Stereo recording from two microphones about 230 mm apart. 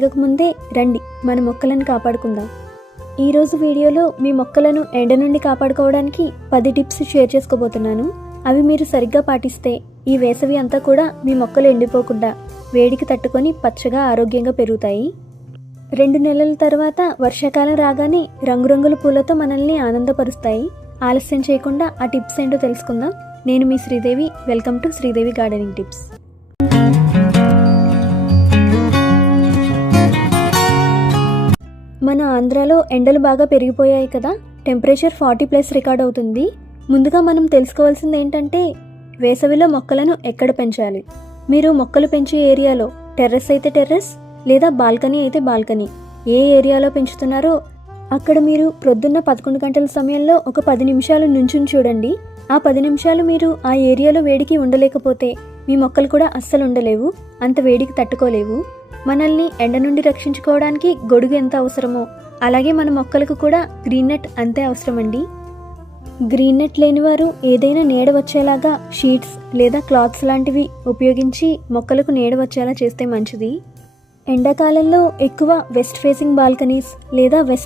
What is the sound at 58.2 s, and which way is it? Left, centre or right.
Speech, centre.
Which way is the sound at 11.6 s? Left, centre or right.
Centre.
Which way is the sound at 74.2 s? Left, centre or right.
Centre.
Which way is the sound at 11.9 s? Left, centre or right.
Centre.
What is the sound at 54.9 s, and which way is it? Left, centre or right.
A woman's voice, centre.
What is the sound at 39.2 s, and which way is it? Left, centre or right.
A woman's voice, centre.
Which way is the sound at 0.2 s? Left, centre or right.
Centre.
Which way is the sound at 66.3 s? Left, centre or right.
Centre.